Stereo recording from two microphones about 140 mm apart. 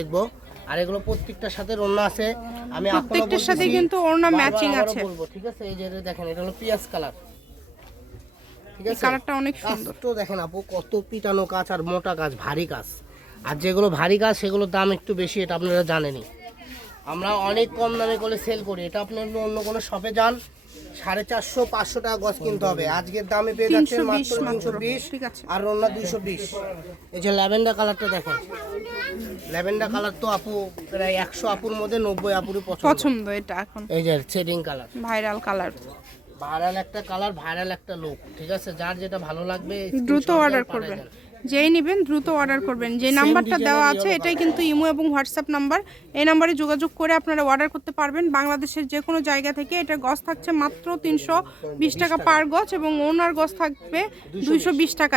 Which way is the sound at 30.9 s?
15° left (ahead or behind).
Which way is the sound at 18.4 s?
5° right (ahead or behind).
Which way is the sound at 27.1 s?
40° right (ahead or behind).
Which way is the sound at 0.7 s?
10° left (ahead or behind).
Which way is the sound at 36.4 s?
5° right (ahead or behind).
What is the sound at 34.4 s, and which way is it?
Speech, 20° right (ahead or behind).